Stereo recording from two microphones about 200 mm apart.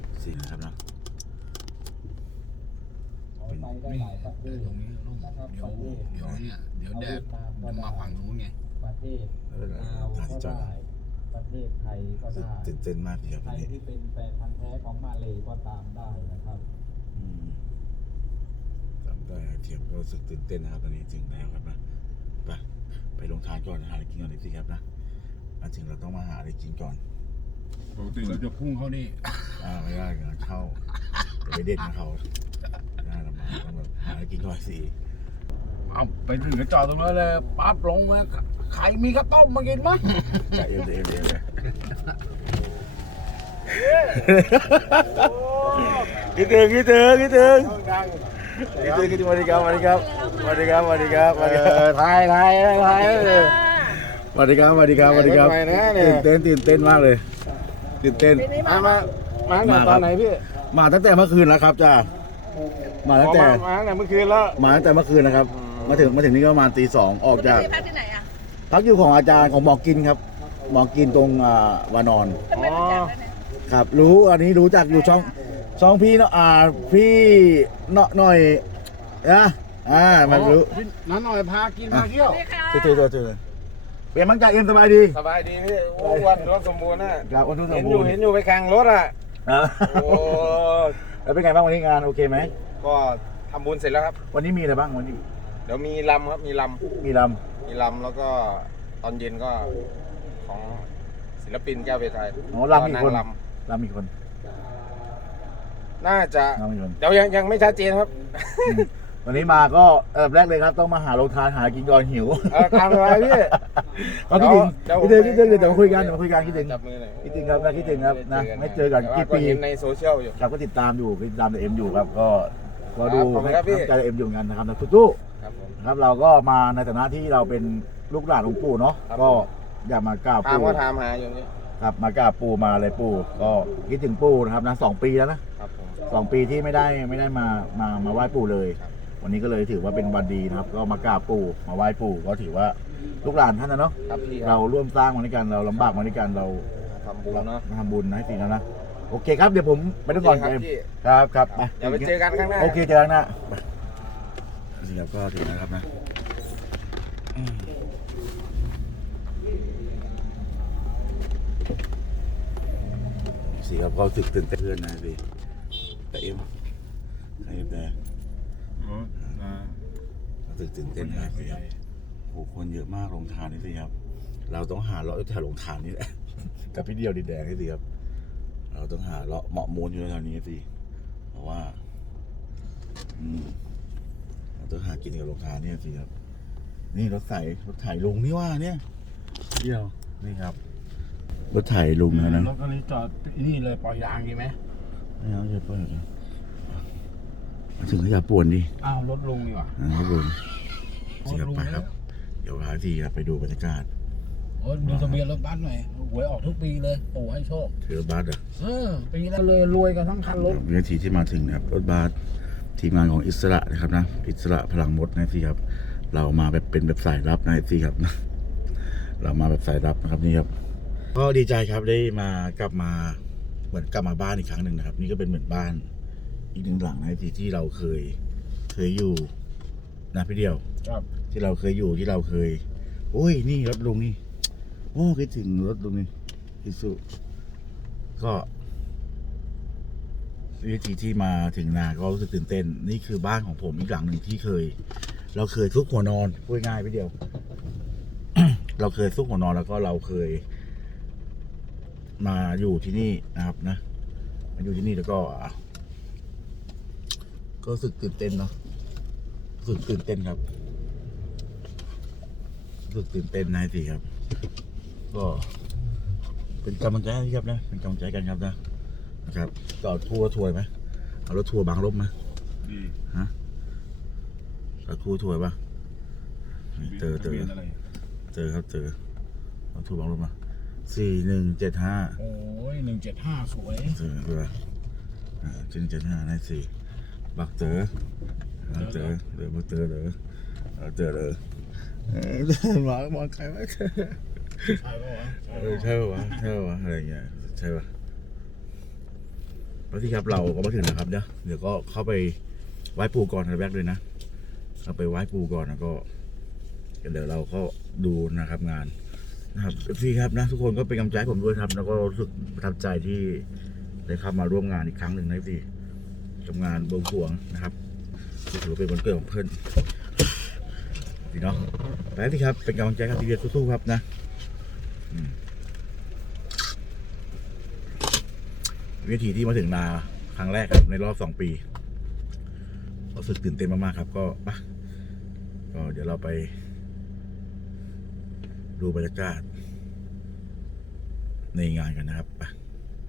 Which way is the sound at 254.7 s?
15° right (ahead or behind).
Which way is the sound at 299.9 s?
5° right (ahead or behind).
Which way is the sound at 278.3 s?
5° right (ahead or behind).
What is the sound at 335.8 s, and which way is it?
Speech, 5° right (ahead or behind).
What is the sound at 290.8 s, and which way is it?
Speech, 5° left (ahead or behind).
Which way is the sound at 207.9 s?
5° right (ahead or behind).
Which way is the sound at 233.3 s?
5° left (ahead or behind).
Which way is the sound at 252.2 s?
10° right (ahead or behind).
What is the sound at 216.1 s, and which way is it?
Speech, 65° left (ahead or behind).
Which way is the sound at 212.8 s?
65° left (ahead or behind).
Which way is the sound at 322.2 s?
Centre (ahead or behind).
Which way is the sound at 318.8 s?
5° right (ahead or behind).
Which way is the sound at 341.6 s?
10° right (ahead or behind).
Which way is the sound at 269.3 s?
10° right (ahead or behind).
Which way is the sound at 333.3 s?
10° right (ahead or behind).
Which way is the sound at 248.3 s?
Centre (ahead or behind).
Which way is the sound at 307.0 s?
5° right (ahead or behind).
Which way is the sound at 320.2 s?
10° right (ahead or behind).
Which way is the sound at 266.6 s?
20° right (ahead or behind).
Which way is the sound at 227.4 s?
Centre (ahead or behind).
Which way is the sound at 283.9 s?
5° right (ahead or behind).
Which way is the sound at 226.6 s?
15° left (ahead or behind).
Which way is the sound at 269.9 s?
20° right (ahead or behind).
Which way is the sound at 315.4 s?
15° right (ahead or behind).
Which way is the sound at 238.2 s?
10° right (ahead or behind).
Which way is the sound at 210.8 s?
Centre (ahead or behind).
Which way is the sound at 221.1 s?
5° right (ahead or behind).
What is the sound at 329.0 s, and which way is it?
Speech, 5° right (ahead or behind).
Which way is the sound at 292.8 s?
5° right (ahead or behind).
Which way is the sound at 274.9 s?
10° right (ahead or behind).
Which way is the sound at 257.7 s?
20° right (ahead or behind).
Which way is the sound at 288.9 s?
10° right (ahead or behind).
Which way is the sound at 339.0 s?
15° right (ahead or behind).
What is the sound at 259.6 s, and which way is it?
Speech, 20° right (ahead or behind).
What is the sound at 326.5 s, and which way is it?
Biting, centre (ahead or behind).